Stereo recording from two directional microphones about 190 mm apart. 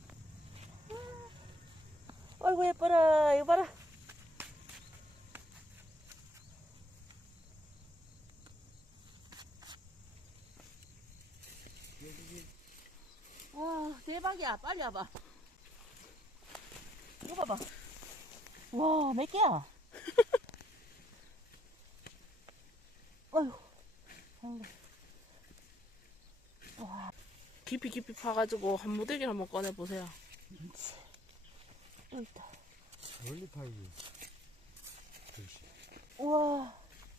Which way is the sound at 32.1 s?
40° right (ahead or behind).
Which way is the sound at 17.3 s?
35° right (ahead or behind).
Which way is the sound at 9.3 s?
25° right (ahead or behind).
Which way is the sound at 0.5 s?
30° right (ahead or behind).